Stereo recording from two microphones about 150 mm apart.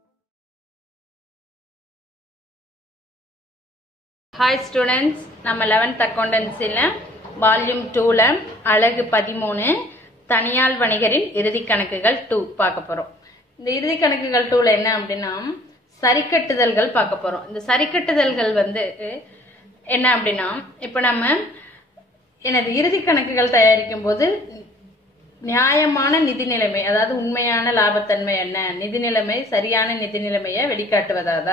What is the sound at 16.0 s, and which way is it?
A woman's voice, 20° left (ahead or behind).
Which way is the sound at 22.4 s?
20° left (ahead or behind).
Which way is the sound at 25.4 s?
20° left (ahead or behind).